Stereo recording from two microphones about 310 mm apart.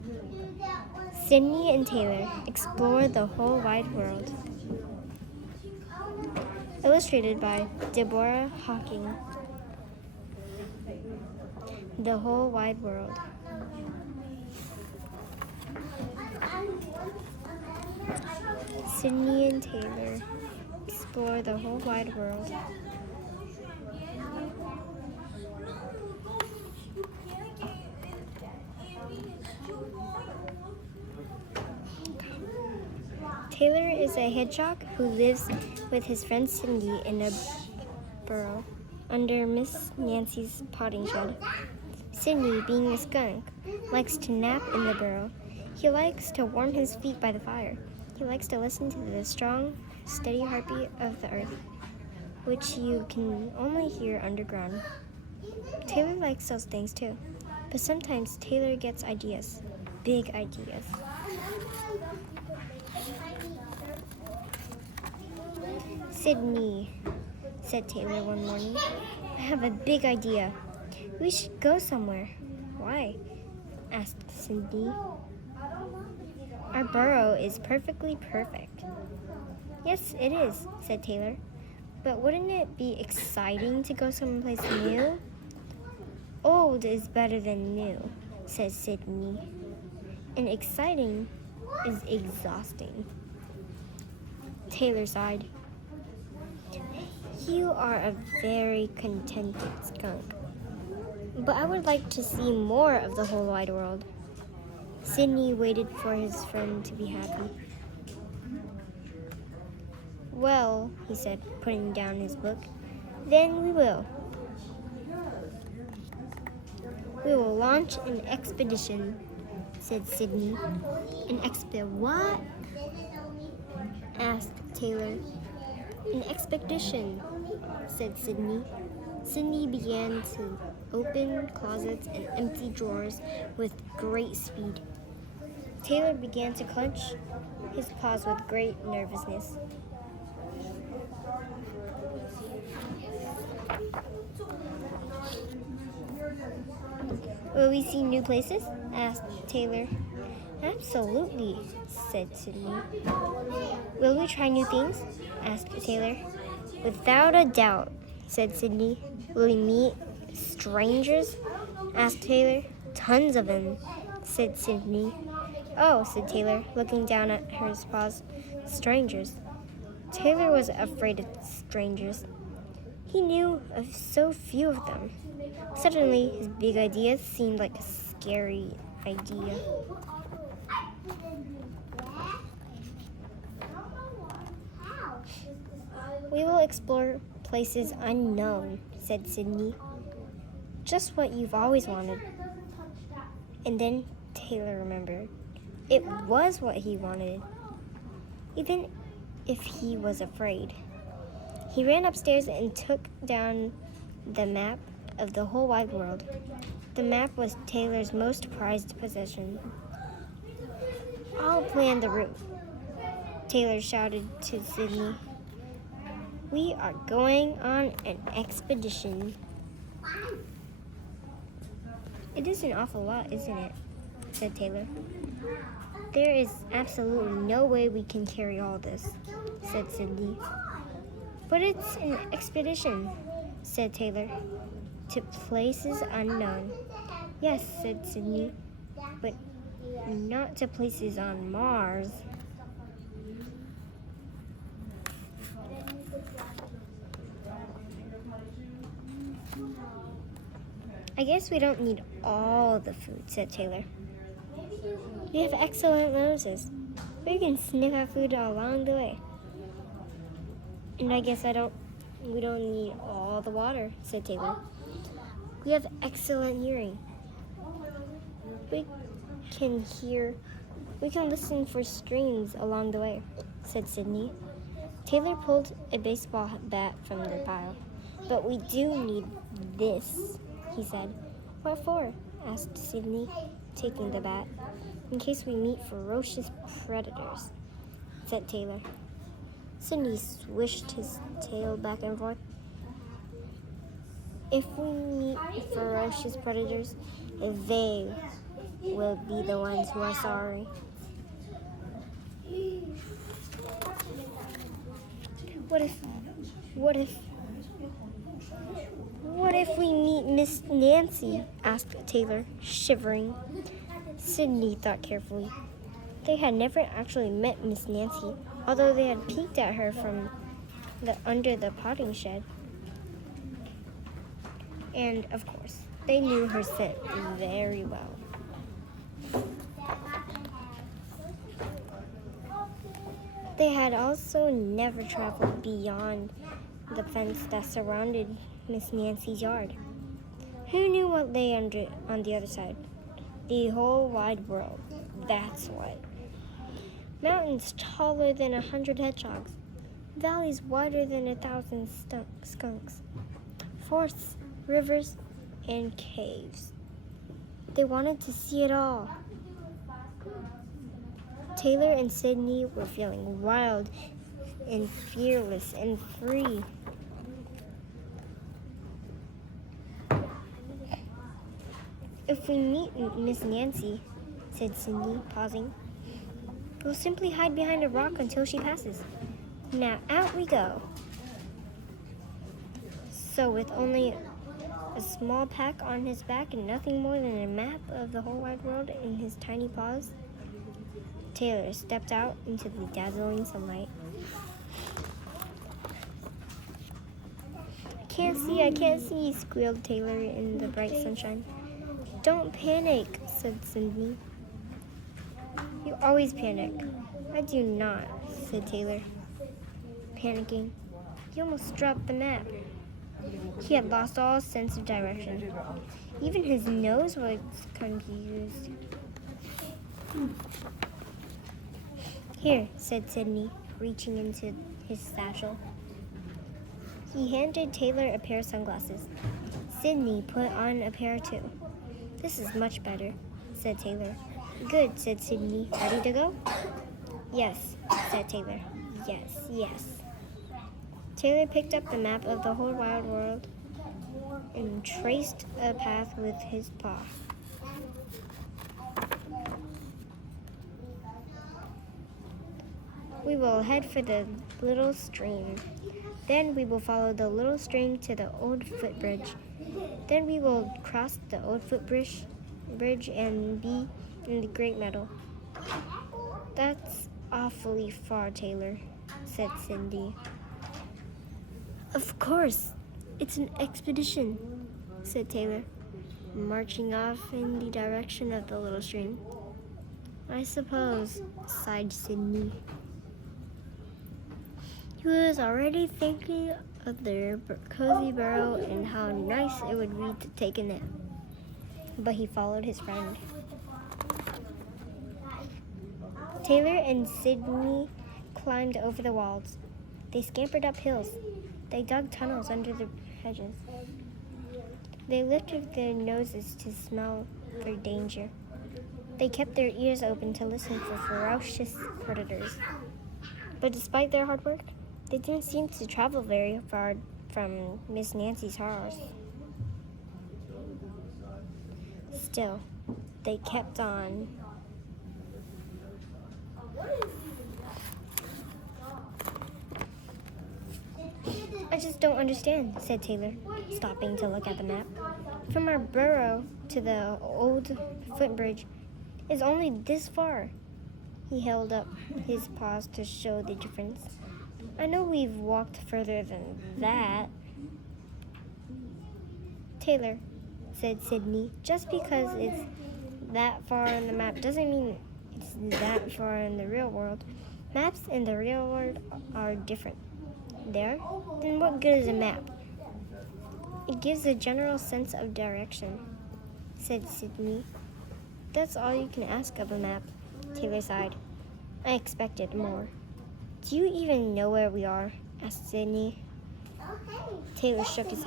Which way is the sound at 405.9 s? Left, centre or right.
Right.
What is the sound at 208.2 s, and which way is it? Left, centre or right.
A child's voice, right.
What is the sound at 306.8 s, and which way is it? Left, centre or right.
A woman's voice, centre.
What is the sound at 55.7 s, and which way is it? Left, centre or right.
A woman's voice, right.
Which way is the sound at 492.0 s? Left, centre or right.
Right.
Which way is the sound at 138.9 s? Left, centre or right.
Right.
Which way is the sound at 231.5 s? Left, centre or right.
Right.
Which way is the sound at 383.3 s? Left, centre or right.
Right.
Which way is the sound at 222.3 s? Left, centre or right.
Right.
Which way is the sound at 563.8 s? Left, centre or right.
Right.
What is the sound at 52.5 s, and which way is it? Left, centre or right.
A woman's voice, right.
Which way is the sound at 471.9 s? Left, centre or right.
Right.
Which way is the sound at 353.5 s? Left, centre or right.
Centre.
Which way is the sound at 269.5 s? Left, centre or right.
Centre.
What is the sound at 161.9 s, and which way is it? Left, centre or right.
A woman's voice, right.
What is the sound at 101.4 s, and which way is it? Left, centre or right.
A woman's voice, centre.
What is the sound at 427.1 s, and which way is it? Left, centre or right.
A woman's voice, right.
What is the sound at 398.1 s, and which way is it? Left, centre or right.
A child's voice, right.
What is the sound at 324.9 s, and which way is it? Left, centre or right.
A woman's voice, right.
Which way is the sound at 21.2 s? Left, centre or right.
Right.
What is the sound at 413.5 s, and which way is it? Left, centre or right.
A child's voice, right.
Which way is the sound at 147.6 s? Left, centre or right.
Right.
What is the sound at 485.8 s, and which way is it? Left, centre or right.
Speech, right.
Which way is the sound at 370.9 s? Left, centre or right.
Right.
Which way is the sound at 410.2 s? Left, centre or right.
Right.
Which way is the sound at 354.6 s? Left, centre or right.
Centre.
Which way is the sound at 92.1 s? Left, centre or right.
Right.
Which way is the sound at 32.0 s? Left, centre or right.
Centre.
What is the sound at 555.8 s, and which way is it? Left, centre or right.
A woman's voice, right.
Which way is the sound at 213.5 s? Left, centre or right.
Right.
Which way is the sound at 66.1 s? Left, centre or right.
Right.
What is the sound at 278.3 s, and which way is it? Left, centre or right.
A woman's voice, centre.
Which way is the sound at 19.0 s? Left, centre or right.
Right.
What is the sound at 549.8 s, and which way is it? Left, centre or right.
A woman's voice, right.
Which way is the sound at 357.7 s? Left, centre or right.
Centre.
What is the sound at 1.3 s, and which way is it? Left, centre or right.
A child's voice, right.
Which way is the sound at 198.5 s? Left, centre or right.
Centre.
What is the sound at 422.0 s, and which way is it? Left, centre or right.
A woman's voice, right.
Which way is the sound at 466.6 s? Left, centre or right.
Right.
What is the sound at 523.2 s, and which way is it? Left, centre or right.
A woman's voice, centre.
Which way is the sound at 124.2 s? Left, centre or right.
Centre.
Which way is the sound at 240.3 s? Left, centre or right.
Right.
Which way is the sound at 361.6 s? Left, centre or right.
Centre.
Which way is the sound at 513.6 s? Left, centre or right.
Centre.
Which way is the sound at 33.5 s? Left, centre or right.
Centre.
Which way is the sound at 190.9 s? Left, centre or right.
Right.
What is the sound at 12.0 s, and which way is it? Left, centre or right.
A child's voice, right.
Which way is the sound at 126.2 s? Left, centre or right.
Centre.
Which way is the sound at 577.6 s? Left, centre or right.
Centre.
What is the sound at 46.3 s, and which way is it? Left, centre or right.
A woman's voice, right.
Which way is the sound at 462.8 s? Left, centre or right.
Right.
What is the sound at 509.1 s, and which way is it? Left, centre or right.
A woman's voice, right.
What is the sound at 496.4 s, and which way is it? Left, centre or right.
Speech, right.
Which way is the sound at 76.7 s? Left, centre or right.
Right.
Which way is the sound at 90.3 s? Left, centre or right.
Right.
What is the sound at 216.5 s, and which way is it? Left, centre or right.
A child's voice, right.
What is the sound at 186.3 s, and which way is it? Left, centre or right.
A woman's voice, right.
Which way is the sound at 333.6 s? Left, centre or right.
Centre.